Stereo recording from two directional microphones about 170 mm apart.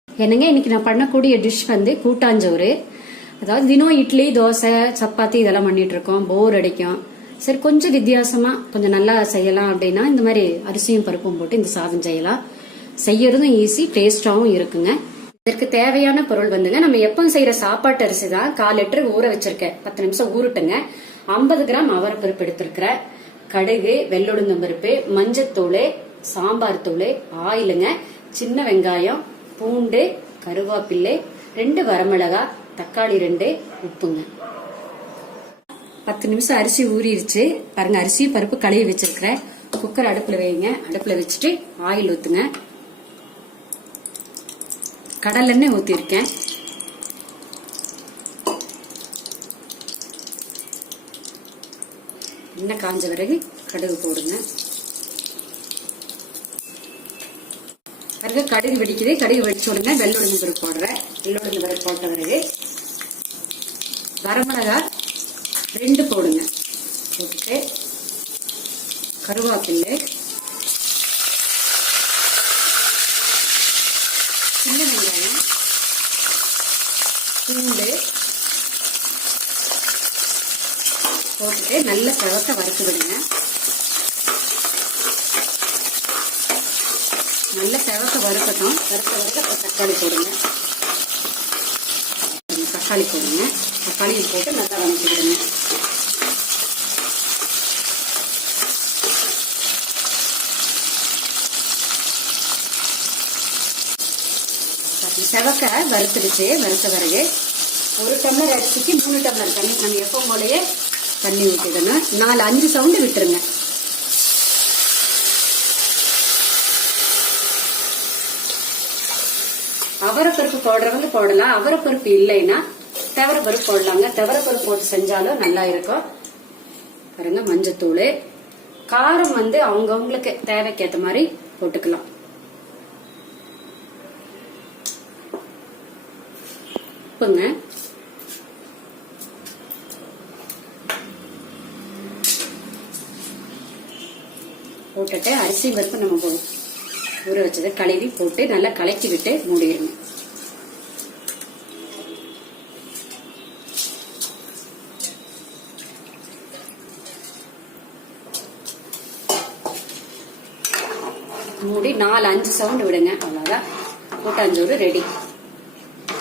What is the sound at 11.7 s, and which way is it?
A woman's voice, 55° left (ahead or behind).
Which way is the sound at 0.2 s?
60° left (ahead or behind).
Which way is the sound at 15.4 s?
65° right (ahead or behind).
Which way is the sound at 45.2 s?
70° right (ahead or behind).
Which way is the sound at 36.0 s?
75° right (ahead or behind).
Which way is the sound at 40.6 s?
70° right (ahead or behind).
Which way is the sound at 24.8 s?
45° right (ahead or behind).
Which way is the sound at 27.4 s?
50° right (ahead or behind).